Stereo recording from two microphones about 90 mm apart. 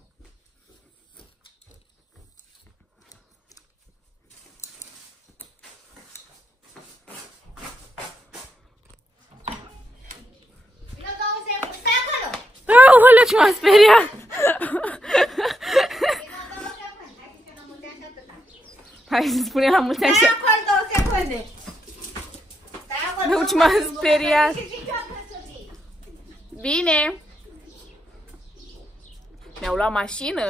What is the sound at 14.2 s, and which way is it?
Chuckle, 30° left (ahead or behind).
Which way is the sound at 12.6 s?
20° right (ahead or behind).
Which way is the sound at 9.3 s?
55° right (ahead or behind).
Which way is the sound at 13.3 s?
Centre (ahead or behind).